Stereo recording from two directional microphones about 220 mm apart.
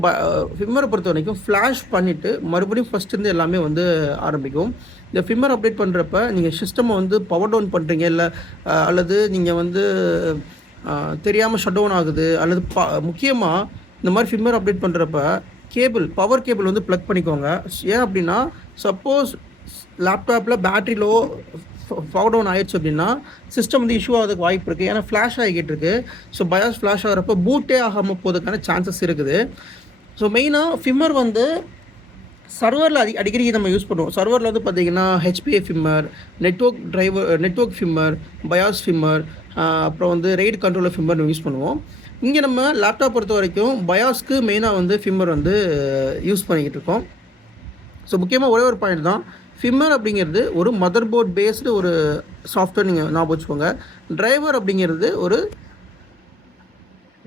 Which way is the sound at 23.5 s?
15° right (ahead or behind).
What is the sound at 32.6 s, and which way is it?
Speech, 10° right (ahead or behind).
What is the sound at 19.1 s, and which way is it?
Speech, 25° right (ahead or behind).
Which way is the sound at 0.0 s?
20° right (ahead or behind).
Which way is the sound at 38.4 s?
30° right (ahead or behind).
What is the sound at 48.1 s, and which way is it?
Speech, 25° right (ahead or behind).